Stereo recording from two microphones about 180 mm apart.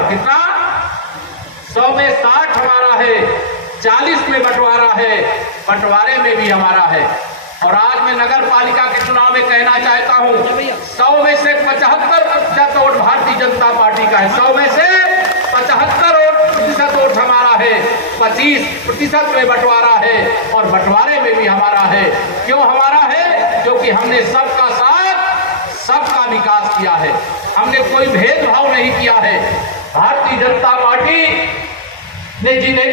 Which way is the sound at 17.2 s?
65° left (ahead or behind).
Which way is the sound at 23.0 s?
60° left (ahead or behind).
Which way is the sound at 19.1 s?
60° left (ahead or behind).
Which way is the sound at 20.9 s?
60° left (ahead or behind).